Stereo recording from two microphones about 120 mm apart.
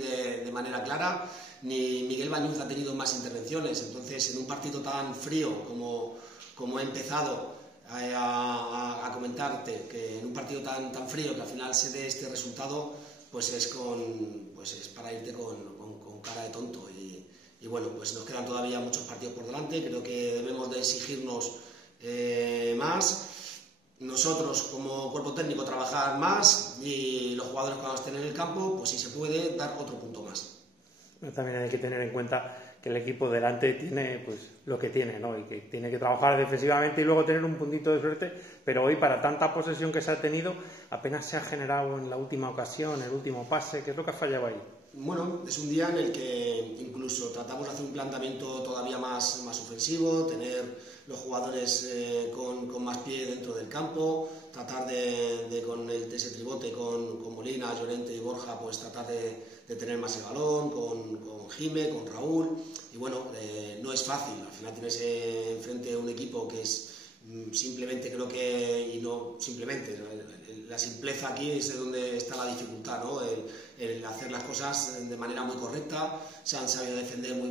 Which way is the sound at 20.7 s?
Centre (ahead or behind).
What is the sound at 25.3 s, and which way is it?
A man's voice, centre (ahead or behind).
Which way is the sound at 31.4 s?
25° left (ahead or behind).